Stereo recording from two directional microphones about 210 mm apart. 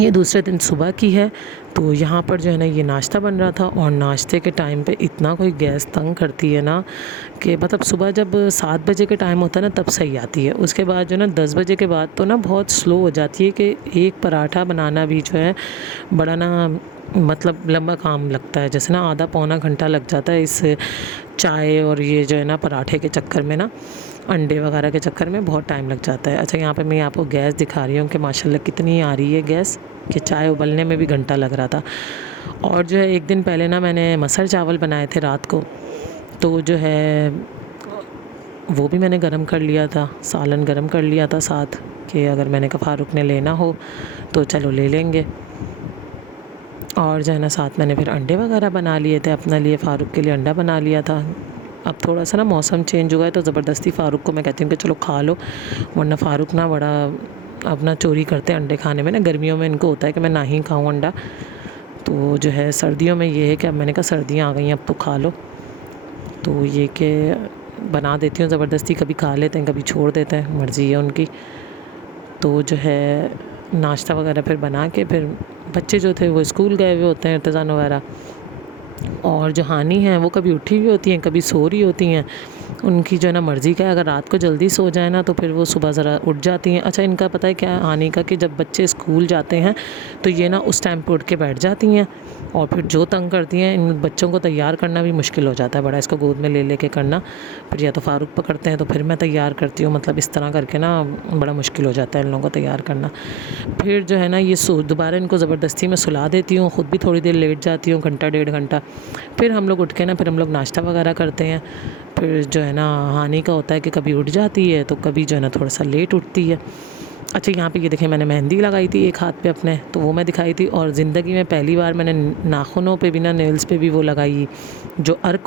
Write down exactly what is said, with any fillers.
ये दूसरे दिन सुबह की है। तो यहाँ पर जो है ना ये नाश्ता बन रहा था और नाश्ते के टाइम पे इतना कोई गैस तंग करती है ना कि मतलब सुबह जब सात बजे के टाइम होता है ना तब सही आती है, उसके बाद जो है ना दस बजे के बाद तो ना बहुत स्लो हो जाती है कि एक पराठा बनाना भी जो है बड़ा ना मतलब लंबा काम लगता है, जैसे ना आधा पौना घंटा लग जाता है इस चाय और ये जो है ना पराठे के चक्कर में ना, अंडे वगैरह के चक्कर में बहुत टाइम लग जाता है। अच्छा यहाँ पे मैं आपको गैस दिखा रही हूँ कि माशाल्लाह कितनी आ रही है गैस कि चाय उबलने में भी घंटा लग रहा था। और जो है एक दिन पहले ना मैंने मसर चावल बनाए थे रात को, तो जो है वो भी मैंने गरम कर लिया था, सालन गरम कर लिया था साथ कि अगर मैंने कहा फारूक ने लेना हो तो चलो ले लेंगे। और जो है ना साथ मैंने फिर अंडे वगैरह बना लिए थे अपने लिए, फ़ारूक के लिए अंडा बना लिया था। अब थोड़ा सा ना मौसम चेंज हुआ है तो ज़बरदस्ती फ़ारूक को मैं कहती हूँ कि चलो खा लो, वरना फ़ारूक ना बड़ा अपना चोरी करते हैं अंडे खाने में ना। गर्मियों में इनको होता है कि मैं ना ही खाऊँ अंडा, तो जो है सर्दियों में ये है कि अब मैंने कहा सर्दियाँ आ गई हैं अब तो खा लो, तो ये कि बना देती हूँ ज़बरदस्ती, कभी खा लेते हैं कभी छोड़ देते हैं, मर्ज़ी है उनकी। तो जो है नाश्ता वगैरह फिर बना के फिर बच्चे जो थे वो स्कूल गए हुए होते हैं, इर्तिज़ान वगैरह, और जो हानी हैं वो कभी उठी हुई होती हैं कभी सो रही होती हैं, उनकी जो है ना मर्ज़ी का है। अगर रात को जल्दी सो जाए ना तो फिर वो सुबह ज़रा उठ जाती हैं। अच्छा इनका पता है क्या हानि का कि जब बच्चे स्कूल जाते हैं तो ये ना उस टाइम पर उठ के बैठ जाती हैं और फिर जो तंग करती हैं, इन बच्चों को तैयार करना भी मुश्किल हो जाता है बड़ा, इसको गोद में ले ले के करना, फिर या तो फ़ारूक पकड़ते हैं तो फिर मैं तैयार करती हूँ, मतलब इस तरह करके ना बड़ा मुश्किल हो जाता है इन लोगों को तैयार करना। फिर जो है ना ये सो दोबारा इनको ज़बरदस्ती मैं सुला देती हूँ, ख़ुद भी थोड़ी देर लेट जाती हूँ, घंटा डेढ़ घंटा, फिर हम लोग उठ के ना फिर हम लोग नाश्ता वगैरह करते हैं। फिर जो है ना हानि का होता है कि कभी उठ जाती है तो कभी जो है ना थोड़ा सा लेट उठती है। अच्छा यहाँ पे ये देखें मैंने मेहंदी लगाई थी एक हाथ पे अपने, तो वो मैं दिखाई थी, और ज़िंदगी में पहली बार मैंने नाखूनों पे भी ना नेल्स पे भी वो लगाई जो अर्क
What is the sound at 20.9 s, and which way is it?
Speech, 50° right (ahead or behind).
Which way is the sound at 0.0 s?
50° right (ahead or behind).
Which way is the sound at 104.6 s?
50° right (ahead or behind).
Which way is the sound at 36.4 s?
55° right (ahead or behind).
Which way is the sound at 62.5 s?
55° right (ahead or behind).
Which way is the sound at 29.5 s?
55° right (ahead or behind).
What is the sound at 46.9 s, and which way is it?
Speech, 55° right (ahead or behind).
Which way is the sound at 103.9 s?
55° right (ahead or behind).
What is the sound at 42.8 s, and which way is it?
Speech, 55° right (ahead or behind).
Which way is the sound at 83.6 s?
55° right (ahead or behind).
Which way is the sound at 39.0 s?
55° right (ahead or behind).